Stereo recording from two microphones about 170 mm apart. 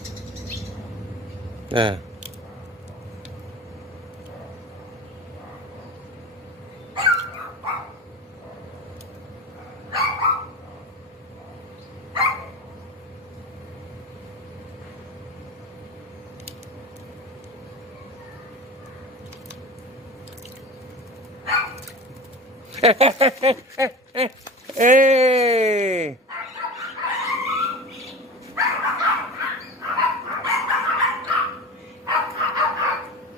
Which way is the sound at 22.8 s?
35° right (ahead or behind).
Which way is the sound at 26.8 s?
Centre (ahead or behind).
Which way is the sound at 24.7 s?
50° right (ahead or behind).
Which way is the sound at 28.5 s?
20° right (ahead or behind).